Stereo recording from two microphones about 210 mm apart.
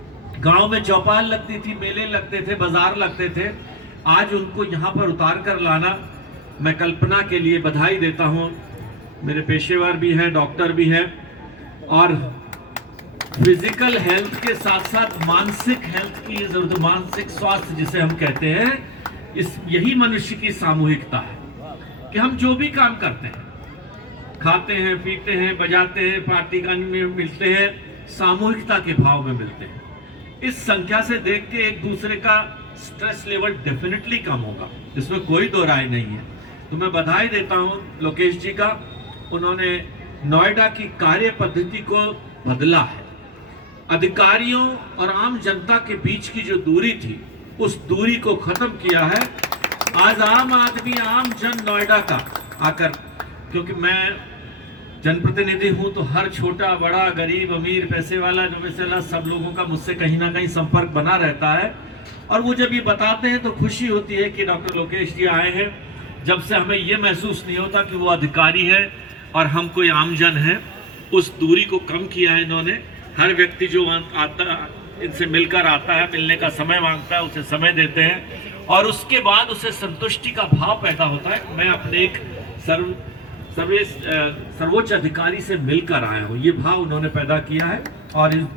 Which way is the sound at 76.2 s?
45° left (ahead or behind).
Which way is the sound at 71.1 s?
40° left (ahead or behind).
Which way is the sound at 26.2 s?
50° right (ahead or behind).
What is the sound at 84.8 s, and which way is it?
Speech, 55° right (ahead or behind).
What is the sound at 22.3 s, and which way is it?
A man's voice, 55° right (ahead or behind).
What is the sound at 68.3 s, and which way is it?
A man's voice, 5° right (ahead or behind).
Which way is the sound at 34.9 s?
55° right (ahead or behind).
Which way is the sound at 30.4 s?
55° right (ahead or behind).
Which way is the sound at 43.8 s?
55° right (ahead or behind).